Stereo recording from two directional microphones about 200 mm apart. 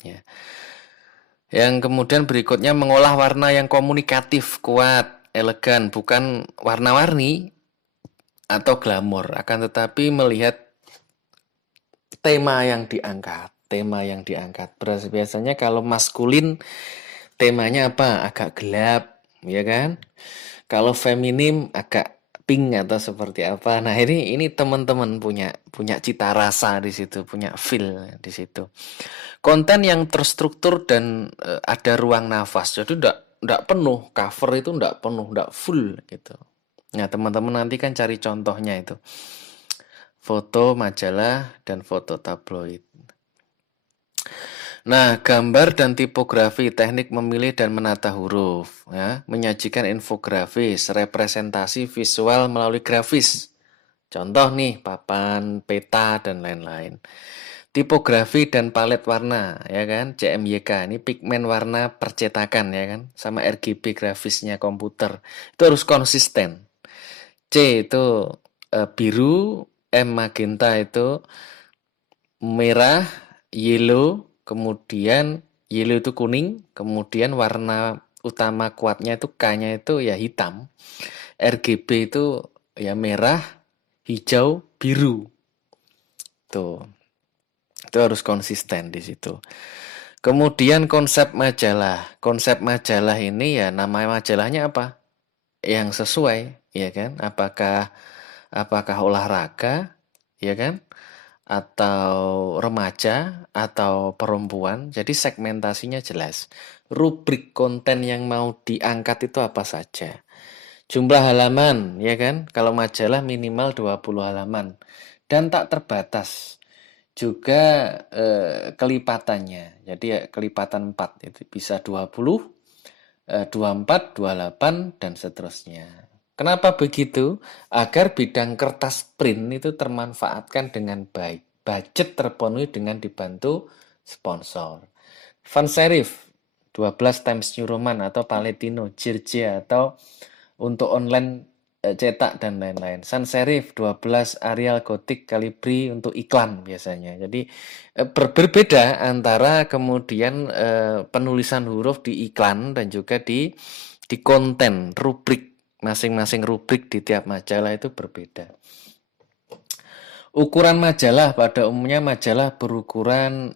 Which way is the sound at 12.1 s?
30° left (ahead or behind).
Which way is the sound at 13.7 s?
30° left (ahead or behind).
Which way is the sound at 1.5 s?
50° left (ahead or behind).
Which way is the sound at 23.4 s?
35° left (ahead or behind).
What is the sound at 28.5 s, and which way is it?
Speech, 40° left (ahead or behind).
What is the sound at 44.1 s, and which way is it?
Speech, 45° left (ahead or behind).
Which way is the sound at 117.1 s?
30° left (ahead or behind).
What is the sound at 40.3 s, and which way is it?
Speech, 40° left (ahead or behind).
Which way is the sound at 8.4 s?
50° left (ahead or behind).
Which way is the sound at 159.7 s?
35° left (ahead or behind).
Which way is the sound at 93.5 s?
40° left (ahead or behind).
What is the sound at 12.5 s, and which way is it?
Speech, 10° left (ahead or behind).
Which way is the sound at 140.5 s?
35° left (ahead or behind).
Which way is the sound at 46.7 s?
40° left (ahead or behind).